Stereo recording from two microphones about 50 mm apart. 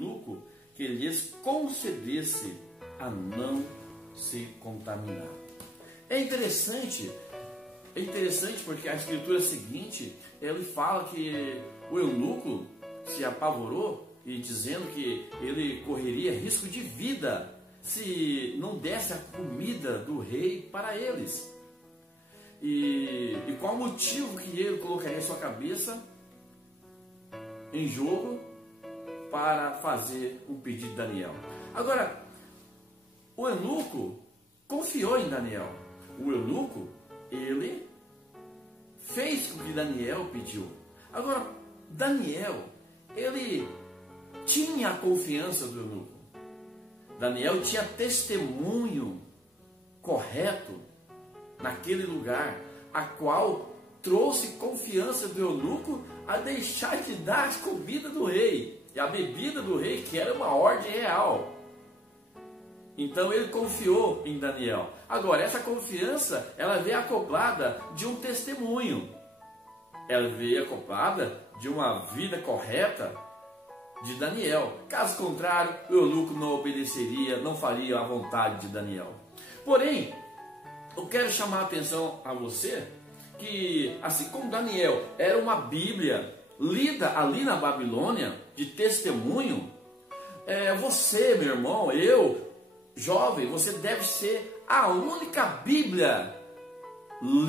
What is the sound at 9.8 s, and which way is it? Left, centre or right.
Speech, left.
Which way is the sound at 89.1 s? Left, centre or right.
Left.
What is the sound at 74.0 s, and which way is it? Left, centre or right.
A man's voice, left.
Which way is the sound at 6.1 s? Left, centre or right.
Left.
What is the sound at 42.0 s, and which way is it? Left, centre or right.
A woman's voice, left.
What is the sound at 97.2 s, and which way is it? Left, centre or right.
Speech, left.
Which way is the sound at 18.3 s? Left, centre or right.
Left.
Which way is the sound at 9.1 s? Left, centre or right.
Left.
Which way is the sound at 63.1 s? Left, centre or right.
Left.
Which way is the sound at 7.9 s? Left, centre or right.
Left.